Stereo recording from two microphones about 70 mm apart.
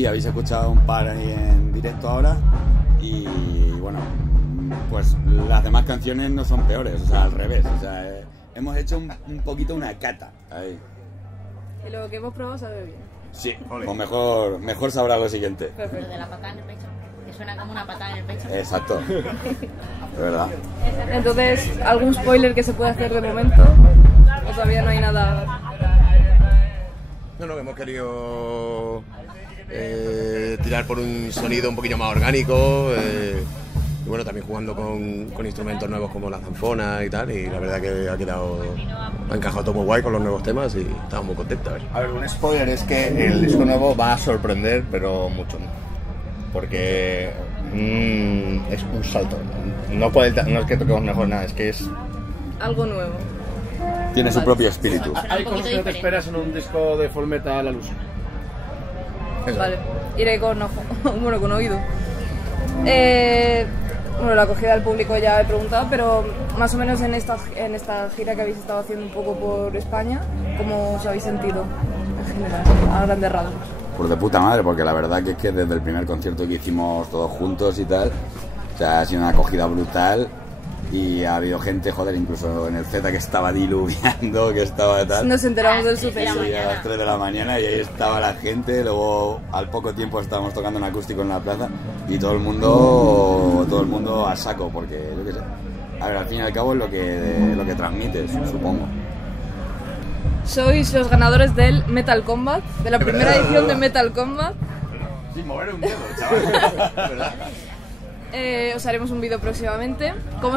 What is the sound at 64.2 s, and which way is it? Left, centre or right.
Speech, left.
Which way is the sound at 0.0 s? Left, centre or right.
Left.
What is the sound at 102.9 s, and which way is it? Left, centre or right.
A man's voice, right.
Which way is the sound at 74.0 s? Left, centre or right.
Left.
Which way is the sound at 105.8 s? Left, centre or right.
Centre.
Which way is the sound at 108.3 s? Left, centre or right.
Centre.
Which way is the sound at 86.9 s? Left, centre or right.
Left.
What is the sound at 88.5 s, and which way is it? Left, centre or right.
Speech, left.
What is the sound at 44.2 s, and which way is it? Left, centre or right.
Speech, left.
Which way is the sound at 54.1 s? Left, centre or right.
Left.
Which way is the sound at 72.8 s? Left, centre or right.
Left.